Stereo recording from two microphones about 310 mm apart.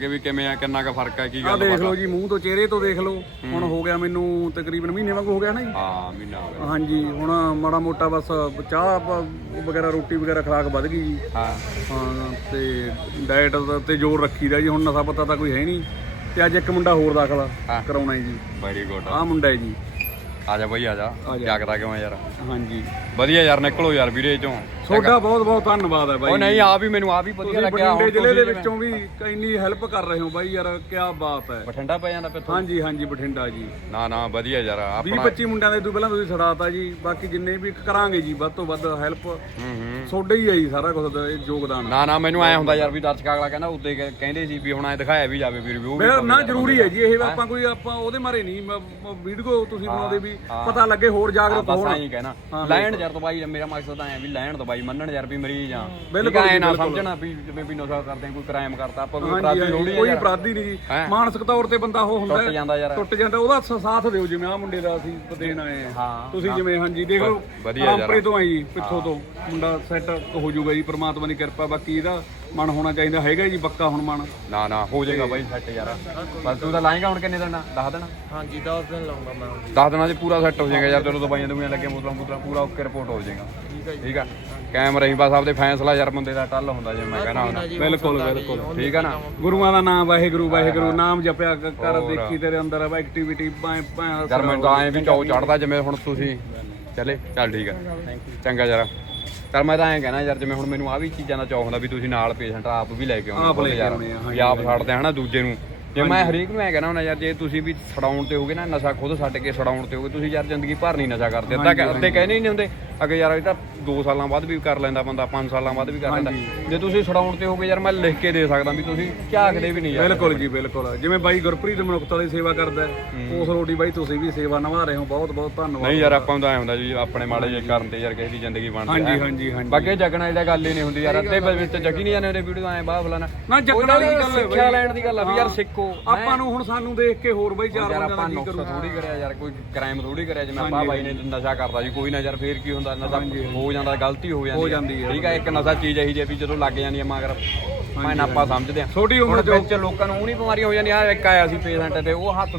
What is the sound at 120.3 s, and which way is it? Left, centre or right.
Speech, centre.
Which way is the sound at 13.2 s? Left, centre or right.
Centre.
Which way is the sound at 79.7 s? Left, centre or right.
Centre.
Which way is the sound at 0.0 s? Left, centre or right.
Centre.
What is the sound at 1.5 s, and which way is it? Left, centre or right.
A man's voice, centre.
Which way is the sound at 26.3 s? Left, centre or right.
Centre.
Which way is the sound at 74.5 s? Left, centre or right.
Centre.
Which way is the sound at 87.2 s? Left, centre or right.
Centre.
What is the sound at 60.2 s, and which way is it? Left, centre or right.
A man's voice, centre.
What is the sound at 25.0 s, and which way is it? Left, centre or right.
A man's voice, centre.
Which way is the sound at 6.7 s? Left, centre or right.
Centre.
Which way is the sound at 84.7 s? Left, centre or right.
Centre.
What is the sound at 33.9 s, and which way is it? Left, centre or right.
A man's voice, centre.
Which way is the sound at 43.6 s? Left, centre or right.
Centre.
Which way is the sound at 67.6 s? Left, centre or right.
Centre.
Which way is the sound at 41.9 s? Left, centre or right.
Centre.